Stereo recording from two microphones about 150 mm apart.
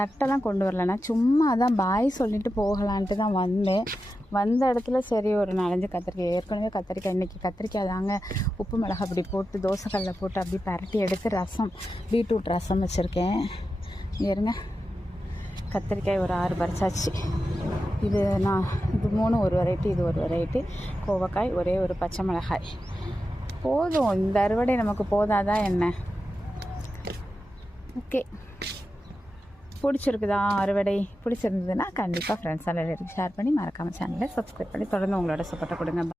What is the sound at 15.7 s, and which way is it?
Speech, 10° left (ahead or behind).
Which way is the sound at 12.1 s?
40° left (ahead or behind).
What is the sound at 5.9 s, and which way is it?
Speech, 20° left (ahead or behind).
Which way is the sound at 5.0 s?
20° left (ahead or behind).